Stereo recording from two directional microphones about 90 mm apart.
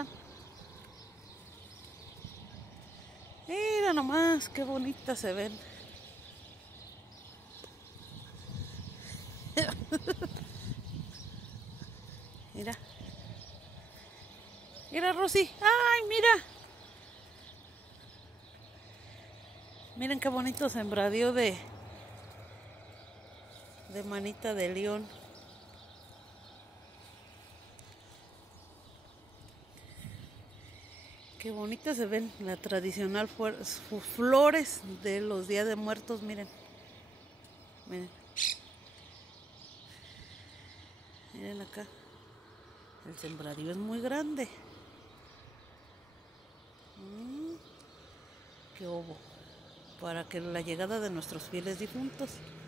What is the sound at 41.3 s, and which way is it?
Speech, centre (ahead or behind).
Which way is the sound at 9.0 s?
30° left (ahead or behind).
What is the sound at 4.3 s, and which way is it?
Speech, 50° left (ahead or behind).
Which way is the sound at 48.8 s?
5° right (ahead or behind).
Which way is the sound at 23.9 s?
5° right (ahead or behind).